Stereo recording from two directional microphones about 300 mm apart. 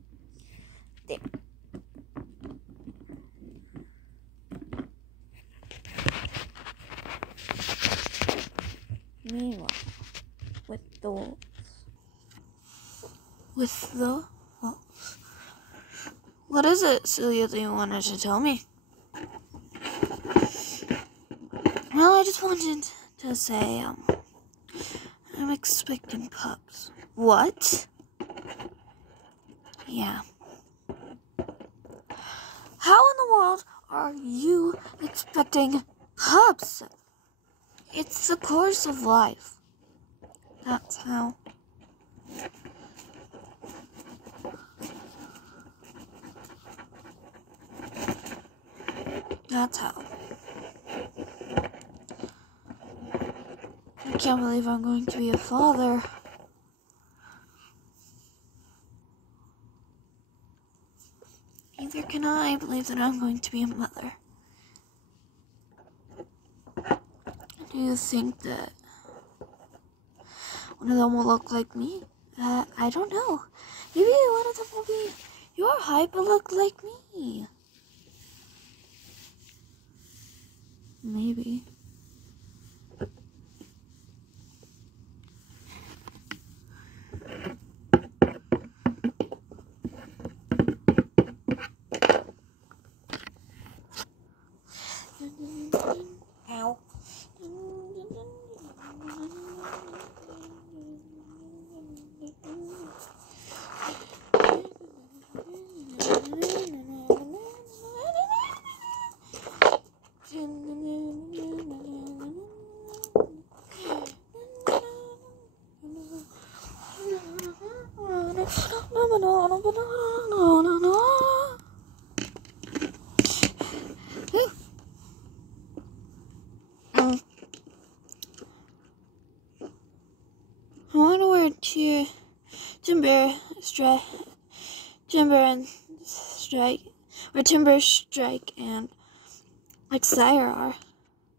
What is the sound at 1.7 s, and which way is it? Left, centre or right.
Patter, centre.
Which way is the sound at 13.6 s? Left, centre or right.
Left.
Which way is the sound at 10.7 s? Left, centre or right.
Centre.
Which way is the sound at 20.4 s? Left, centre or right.
Left.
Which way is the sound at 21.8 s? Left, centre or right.
Left.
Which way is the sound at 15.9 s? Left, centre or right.
Left.